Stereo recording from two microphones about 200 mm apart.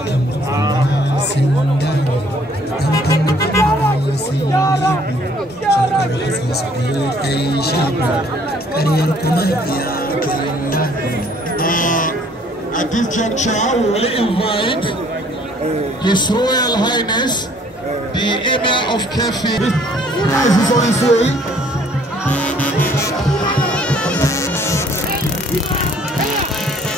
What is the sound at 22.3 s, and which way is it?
Music, 5° left (ahead or behind).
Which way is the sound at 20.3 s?
20° left (ahead or behind).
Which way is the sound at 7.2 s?
55° left (ahead or behind).